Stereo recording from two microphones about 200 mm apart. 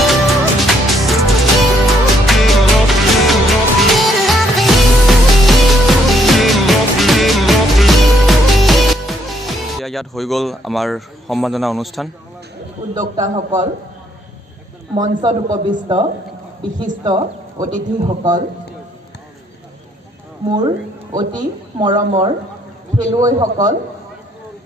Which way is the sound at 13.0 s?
40° right (ahead or behind).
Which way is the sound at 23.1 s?
20° right (ahead or behind).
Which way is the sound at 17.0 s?
20° right (ahead or behind).